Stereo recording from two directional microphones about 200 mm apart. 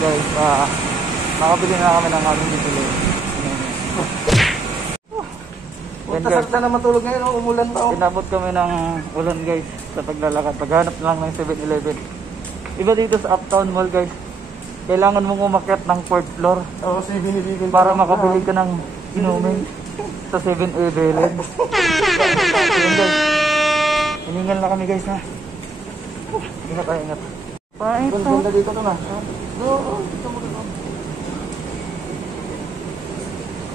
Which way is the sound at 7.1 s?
10° left (ahead or behind).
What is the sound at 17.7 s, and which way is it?
Speech, 10° right (ahead or behind).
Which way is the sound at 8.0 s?
10° right (ahead or behind).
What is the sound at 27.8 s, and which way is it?
Speech, centre (ahead or behind).